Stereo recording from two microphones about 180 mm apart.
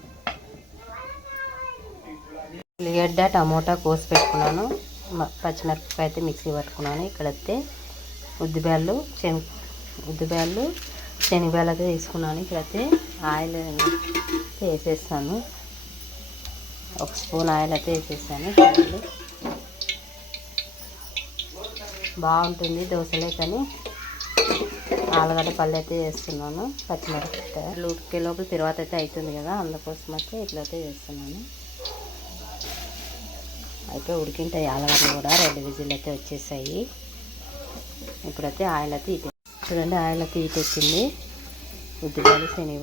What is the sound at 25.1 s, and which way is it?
A woman's voice, 20° left (ahead or behind).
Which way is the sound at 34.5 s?
Centre (ahead or behind).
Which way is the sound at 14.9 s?
15° left (ahead or behind).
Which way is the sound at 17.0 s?
Centre (ahead or behind).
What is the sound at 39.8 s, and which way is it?
Speech, 15° left (ahead or behind).